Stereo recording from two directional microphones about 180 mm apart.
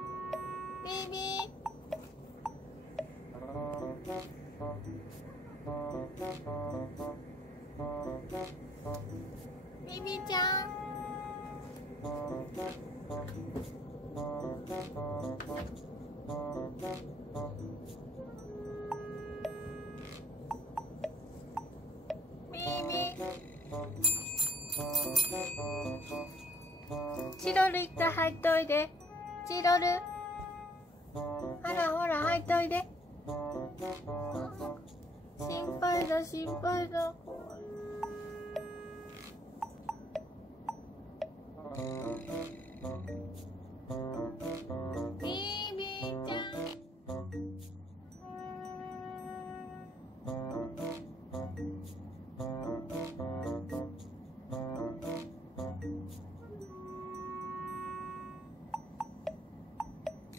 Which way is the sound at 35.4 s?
15° left (ahead or behind).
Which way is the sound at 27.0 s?
10° left (ahead or behind).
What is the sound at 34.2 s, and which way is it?
Music, 5° left (ahead or behind).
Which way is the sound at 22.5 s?
15° left (ahead or behind).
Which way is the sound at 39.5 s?
Centre (ahead or behind).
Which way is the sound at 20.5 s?
Centre (ahead or behind).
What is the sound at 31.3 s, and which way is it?
Music, 10° left (ahead or behind).